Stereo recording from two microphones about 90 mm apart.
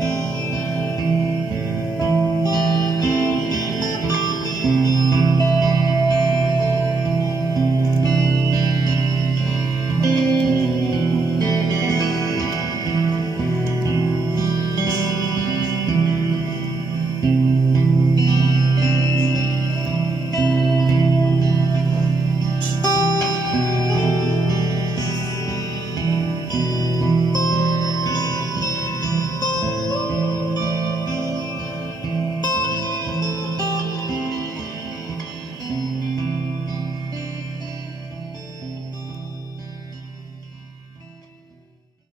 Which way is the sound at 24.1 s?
50° left (ahead or behind).